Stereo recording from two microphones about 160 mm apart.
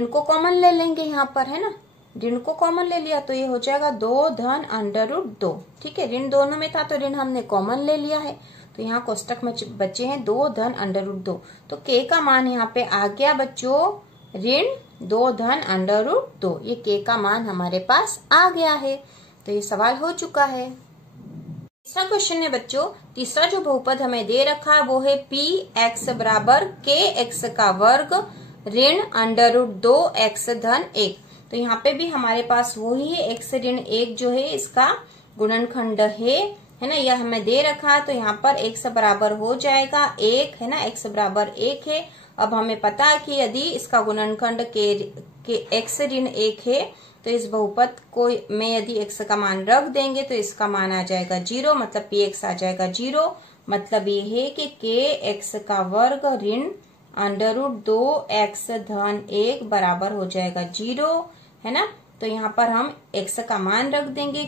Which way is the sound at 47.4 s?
35° left (ahead or behind).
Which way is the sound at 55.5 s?
40° left (ahead or behind).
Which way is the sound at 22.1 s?
30° left (ahead or behind).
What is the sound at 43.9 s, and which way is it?
A woman's voice, 35° left (ahead or behind).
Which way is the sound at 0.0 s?
35° left (ahead or behind).